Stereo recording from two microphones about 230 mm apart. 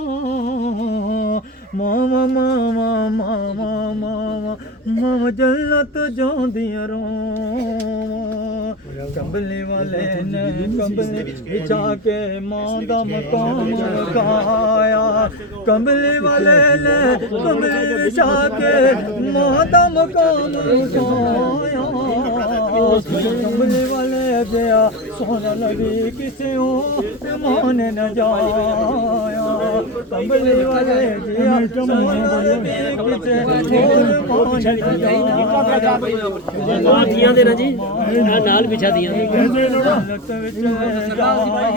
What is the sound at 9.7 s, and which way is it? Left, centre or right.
Mantra, left.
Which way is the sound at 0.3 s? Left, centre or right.
Left.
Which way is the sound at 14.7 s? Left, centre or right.
Left.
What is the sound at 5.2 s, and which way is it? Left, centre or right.
Mantra, left.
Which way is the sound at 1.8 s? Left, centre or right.
Left.